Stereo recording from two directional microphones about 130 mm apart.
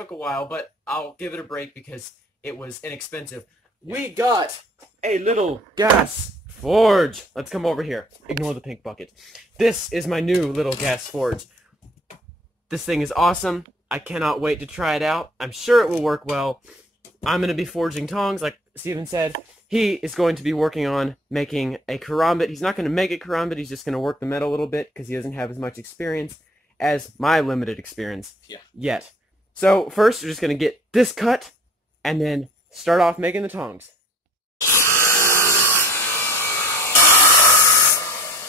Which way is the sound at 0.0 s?
5° left (ahead or behind).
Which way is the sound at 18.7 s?
25° right (ahead or behind).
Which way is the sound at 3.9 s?
20° right (ahead or behind).